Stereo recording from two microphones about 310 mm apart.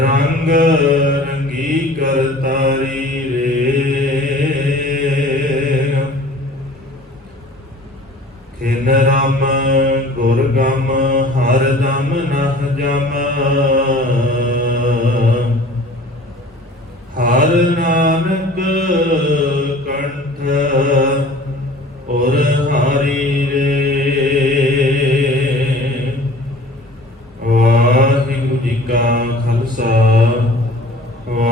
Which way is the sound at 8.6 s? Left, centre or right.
Right.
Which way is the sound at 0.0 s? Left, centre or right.
Right.